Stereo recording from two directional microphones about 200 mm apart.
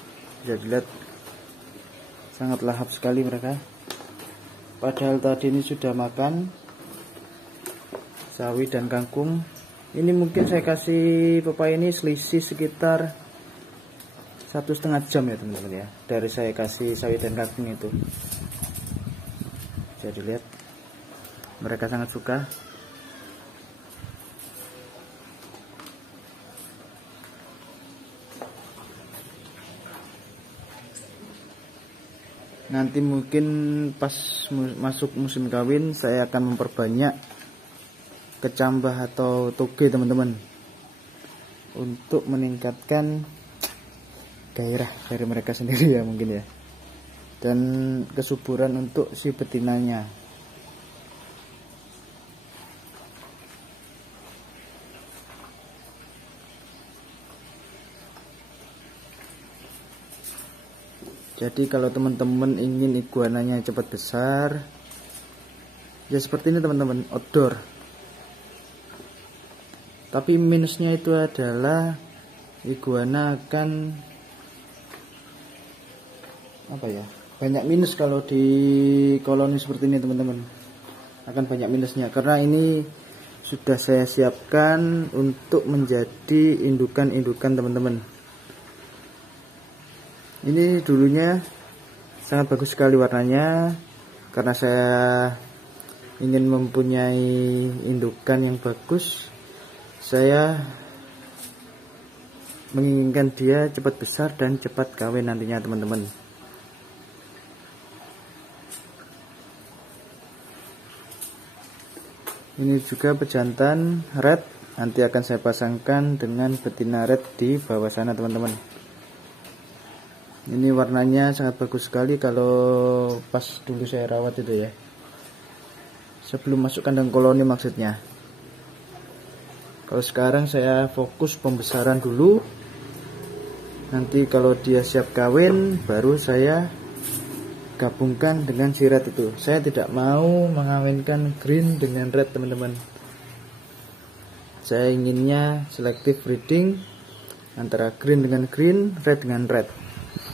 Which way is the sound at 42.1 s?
15° right (ahead or behind).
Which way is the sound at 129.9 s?
20° right (ahead or behind).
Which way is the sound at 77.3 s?
20° right (ahead or behind).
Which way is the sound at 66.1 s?
20° right (ahead or behind).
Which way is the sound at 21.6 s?
15° right (ahead or behind).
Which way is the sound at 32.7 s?
Centre (ahead or behind).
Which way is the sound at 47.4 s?
20° right (ahead or behind).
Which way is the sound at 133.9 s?
20° right (ahead or behind).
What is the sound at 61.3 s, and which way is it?
Speech, 20° right (ahead or behind).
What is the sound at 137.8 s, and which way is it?
Speech, 20° right (ahead or behind).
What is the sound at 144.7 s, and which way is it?
Speech, 20° right (ahead or behind).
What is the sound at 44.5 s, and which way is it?
Speech, 20° right (ahead or behind).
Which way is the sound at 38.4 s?
20° right (ahead or behind).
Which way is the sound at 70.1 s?
25° right (ahead or behind).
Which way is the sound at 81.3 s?
20° right (ahead or behind).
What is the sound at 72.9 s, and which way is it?
Speech, 20° right (ahead or behind).